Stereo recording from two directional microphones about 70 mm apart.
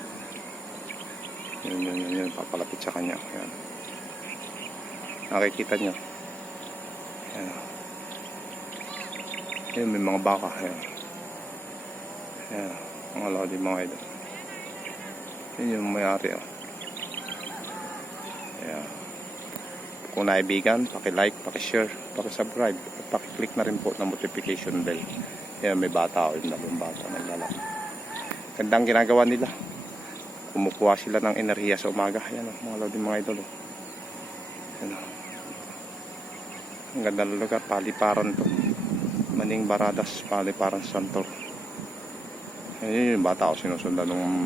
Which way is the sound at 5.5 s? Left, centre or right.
Centre.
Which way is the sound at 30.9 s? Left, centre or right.
Centre.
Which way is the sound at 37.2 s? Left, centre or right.
Centre.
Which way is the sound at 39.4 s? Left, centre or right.
Centre.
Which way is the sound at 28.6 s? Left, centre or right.
Centre.